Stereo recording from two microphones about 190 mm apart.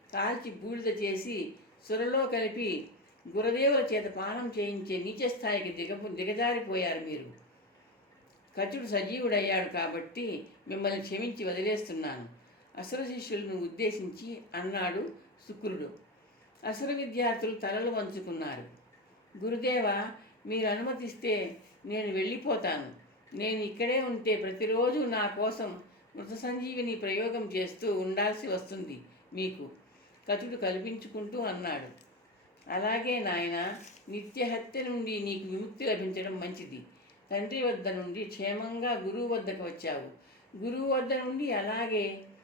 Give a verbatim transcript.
కాల్చి బూడిద చేసి సురలో కలిపి గురదేవుల చేత పానం చేయించే నీచస్థాయికి దిగ దిగజారిపోయారు మీరు. కచుడు సజీవుడయ్యాడు కాబట్టి మిమ్మల్ని క్షమించి వదిలేస్తున్నాను అసుర శిష్యులను ఉద్దేశించి అన్నాడు శుక్రుడు. అసుర విద్యార్థులు తలలు వంచుకున్నారు. గురుదేవ, మీరు అనుమతిస్తే నేను వెళ్ళిపోతాను. నేను ఇక్కడే ఉంటే ప్రతిరోజు నా కోసం మృత సంజీవిని ప్రయోగం చేస్తూ ఉండాల్సి వస్తుంది మీకు, కచుడు కల్పించుకుంటూ అన్నాడు. అలాగే నాయన, నిత్యహత్య నుండి నీకు విముక్తి లభించడం మంచిది. తండ్రి వద్ద నుండి క్షేమంగా గురువు వద్దకు వచ్చావు. గురువు వద్ద నుండి అలాగే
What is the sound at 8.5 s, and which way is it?
Speech, 55° left (ahead or behind).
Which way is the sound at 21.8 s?
55° left (ahead or behind).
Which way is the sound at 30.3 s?
55° left (ahead or behind).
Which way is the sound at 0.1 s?
55° left (ahead or behind).